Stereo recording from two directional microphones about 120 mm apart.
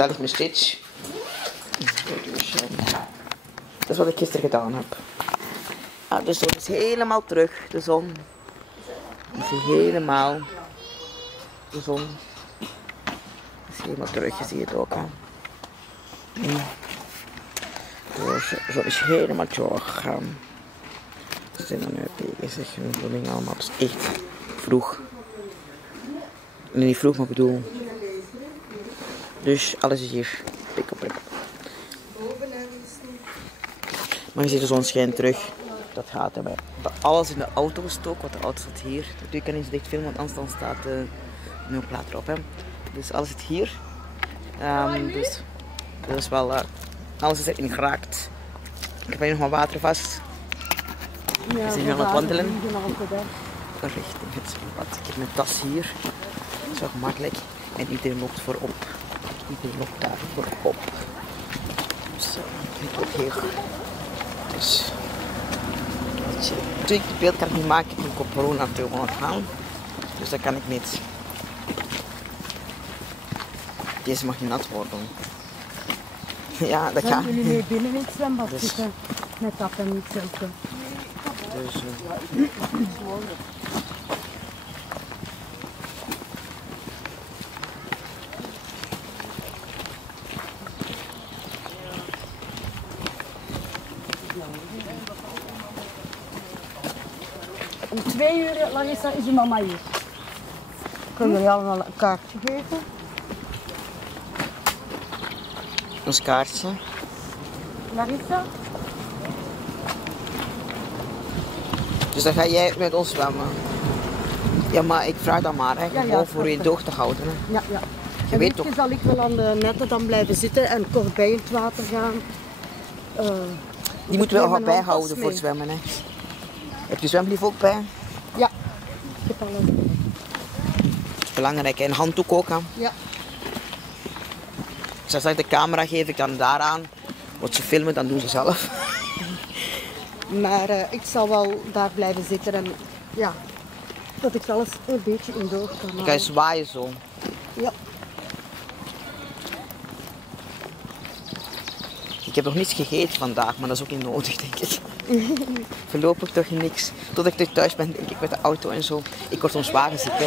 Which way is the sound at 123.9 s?
20° right (ahead or behind).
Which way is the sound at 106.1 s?
5° right (ahead or behind).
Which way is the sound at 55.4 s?
15° right (ahead or behind).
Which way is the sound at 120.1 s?
20° left (ahead or behind).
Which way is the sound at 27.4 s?
30° right (ahead or behind).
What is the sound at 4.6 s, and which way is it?
Speech, 5° left (ahead or behind).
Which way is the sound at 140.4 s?
45° left (ahead or behind).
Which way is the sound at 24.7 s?
20° right (ahead or behind).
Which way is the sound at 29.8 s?
10° right (ahead or behind).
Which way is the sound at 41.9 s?
Centre (ahead or behind).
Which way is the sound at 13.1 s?
Centre (ahead or behind).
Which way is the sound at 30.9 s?
5° left (ahead or behind).